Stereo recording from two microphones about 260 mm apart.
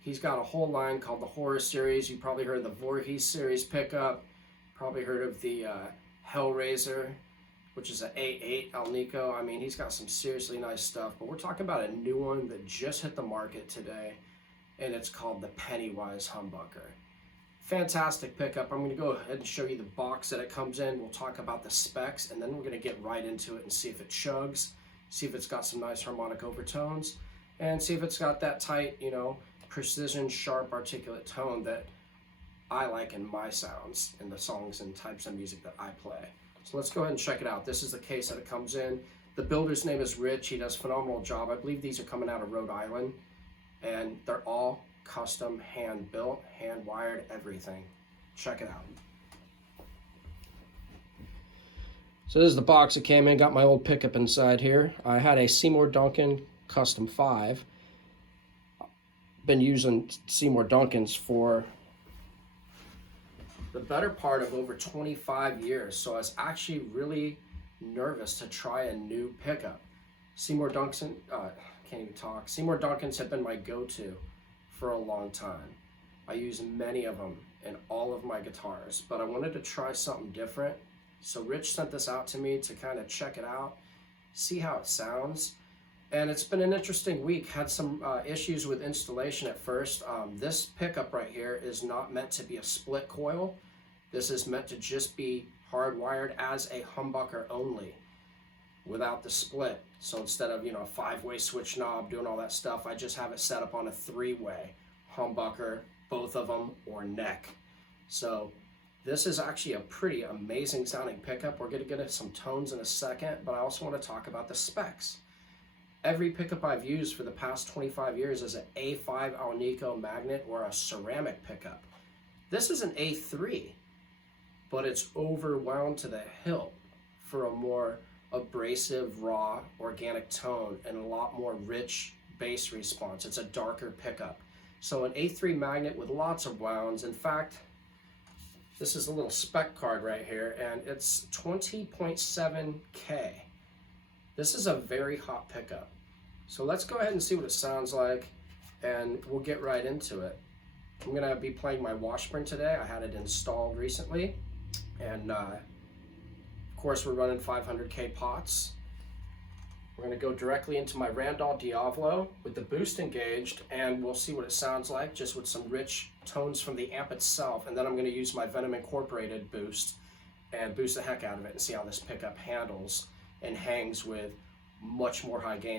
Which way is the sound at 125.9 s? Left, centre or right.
Centre.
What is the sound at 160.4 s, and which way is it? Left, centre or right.
Speech, centre.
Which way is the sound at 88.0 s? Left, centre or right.
Centre.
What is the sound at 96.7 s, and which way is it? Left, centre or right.
Speech, centre.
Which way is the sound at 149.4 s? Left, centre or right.
Centre.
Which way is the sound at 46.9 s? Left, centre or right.
Centre.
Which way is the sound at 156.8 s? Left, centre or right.
Centre.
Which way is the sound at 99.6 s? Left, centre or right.
Centre.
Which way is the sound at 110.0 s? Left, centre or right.
Centre.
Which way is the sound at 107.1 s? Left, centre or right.
Centre.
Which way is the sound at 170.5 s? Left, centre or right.
Centre.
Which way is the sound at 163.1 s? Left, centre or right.
Centre.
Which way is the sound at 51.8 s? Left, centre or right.
Centre.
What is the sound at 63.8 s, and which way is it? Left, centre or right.
Speech, centre.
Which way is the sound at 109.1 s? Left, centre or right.
Centre.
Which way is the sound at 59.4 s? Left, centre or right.
Centre.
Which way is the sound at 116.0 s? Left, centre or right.
Centre.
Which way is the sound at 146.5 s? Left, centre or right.
Centre.